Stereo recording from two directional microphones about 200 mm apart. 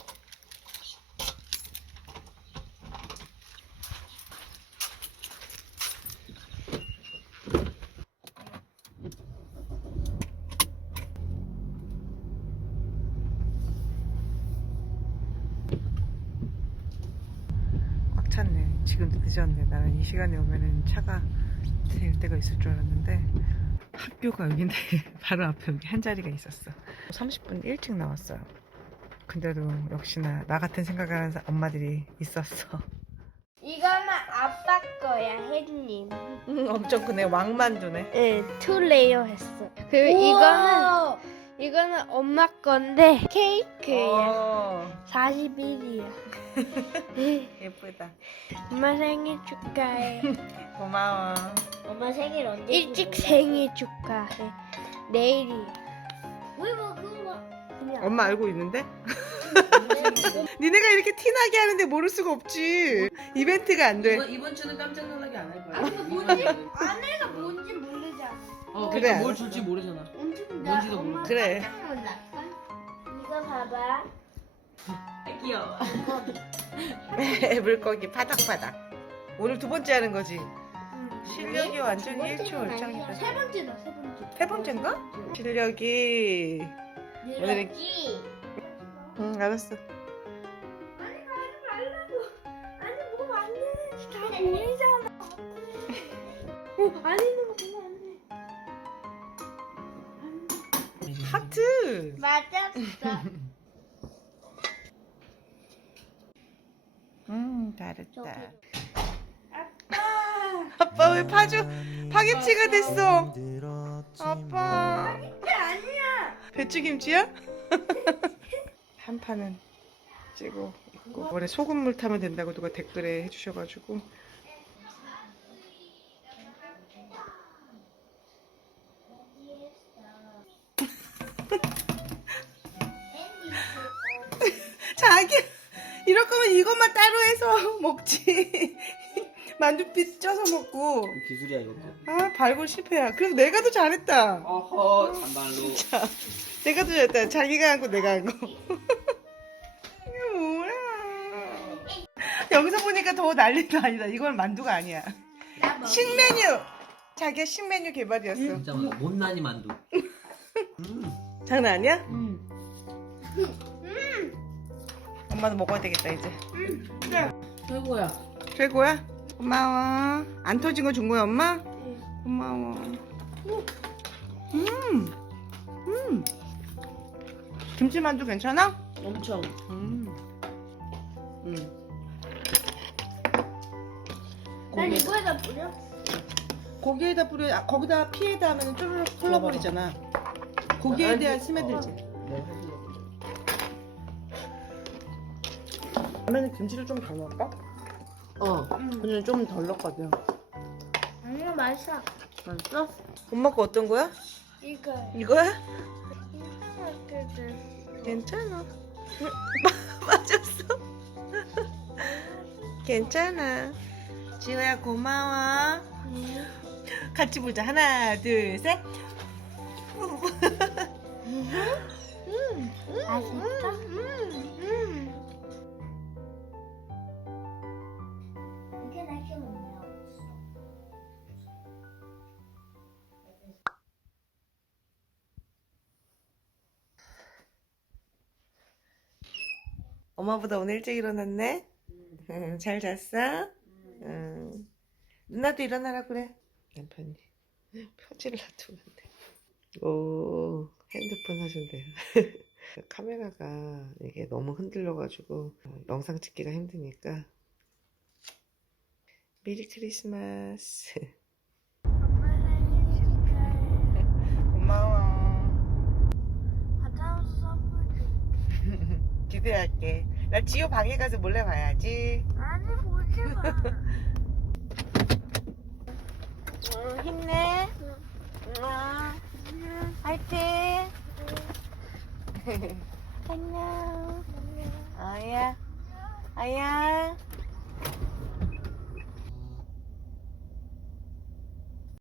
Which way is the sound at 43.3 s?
35° right (ahead or behind).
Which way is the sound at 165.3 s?
5° left (ahead or behind).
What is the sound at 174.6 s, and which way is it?
Speech, 10° left (ahead or behind).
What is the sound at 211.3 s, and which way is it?
Speech, 5° right (ahead or behind).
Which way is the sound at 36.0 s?
Centre (ahead or behind).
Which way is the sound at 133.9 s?
Centre (ahead or behind).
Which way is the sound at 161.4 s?
10° right (ahead or behind).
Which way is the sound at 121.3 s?
Centre (ahead or behind).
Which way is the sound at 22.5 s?
10° right (ahead or behind).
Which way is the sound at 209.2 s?
Centre (ahead or behind).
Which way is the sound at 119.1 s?
5° left (ahead or behind).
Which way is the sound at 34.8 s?
Centre (ahead or behind).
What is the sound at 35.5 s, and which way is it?
Speech, 35° right (ahead or behind).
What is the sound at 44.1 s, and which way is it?
Speech, 5° left (ahead or behind).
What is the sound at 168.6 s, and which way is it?
Speech, centre (ahead or behind).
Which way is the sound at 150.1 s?
5° left (ahead or behind).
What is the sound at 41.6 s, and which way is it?
Speech, 30° right (ahead or behind).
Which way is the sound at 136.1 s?
10° left (ahead or behind).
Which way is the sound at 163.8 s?
5° right (ahead or behind).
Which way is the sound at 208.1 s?
5° right (ahead or behind).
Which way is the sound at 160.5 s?
10° right (ahead or behind).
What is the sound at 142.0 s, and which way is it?
A woman's voice, 10° left (ahead or behind).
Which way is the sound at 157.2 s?
5° right (ahead or behind).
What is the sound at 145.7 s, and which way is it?
A woman's voice, centre (ahead or behind).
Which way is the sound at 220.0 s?
Centre (ahead or behind).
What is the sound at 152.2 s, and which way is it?
A woman's voice, 10° right (ahead or behind).